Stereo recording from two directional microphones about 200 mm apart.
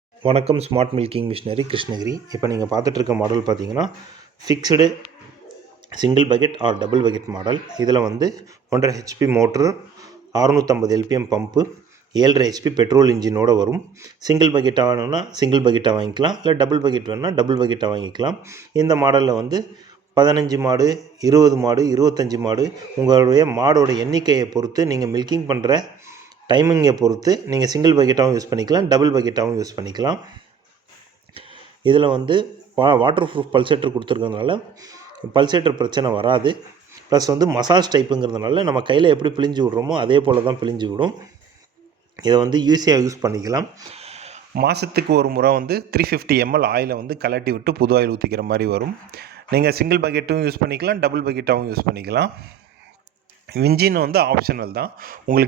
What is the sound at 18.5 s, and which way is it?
A man's voice, 20° right (ahead or behind).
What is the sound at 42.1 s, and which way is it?
Speech, 20° right (ahead or behind).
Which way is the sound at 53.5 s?
50° right (ahead or behind).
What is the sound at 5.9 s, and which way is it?
Speech, 20° right (ahead or behind).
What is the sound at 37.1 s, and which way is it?
Speech, 20° right (ahead or behind).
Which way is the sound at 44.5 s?
55° right (ahead or behind).